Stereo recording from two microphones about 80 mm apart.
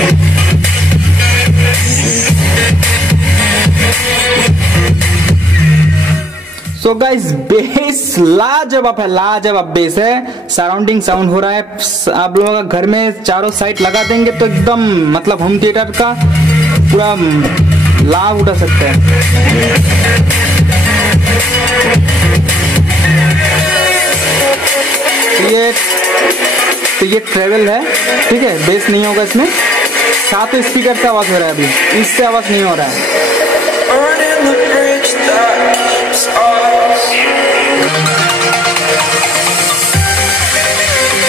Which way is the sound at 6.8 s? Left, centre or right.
Right.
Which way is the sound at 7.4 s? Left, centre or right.
Right.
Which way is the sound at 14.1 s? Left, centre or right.
Right.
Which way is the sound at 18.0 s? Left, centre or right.
Right.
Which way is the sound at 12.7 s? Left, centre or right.
Right.